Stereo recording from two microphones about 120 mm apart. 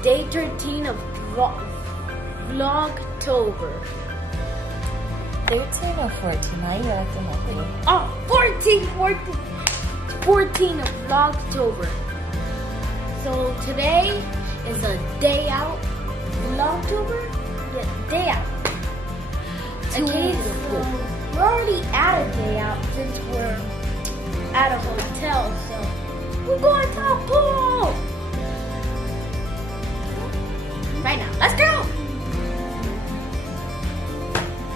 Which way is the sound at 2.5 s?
15° right (ahead or behind).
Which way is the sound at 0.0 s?
15° right (ahead or behind).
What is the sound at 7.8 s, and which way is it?
Speech, 20° right (ahead or behind).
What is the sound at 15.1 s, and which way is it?
Speech, 15° right (ahead or behind).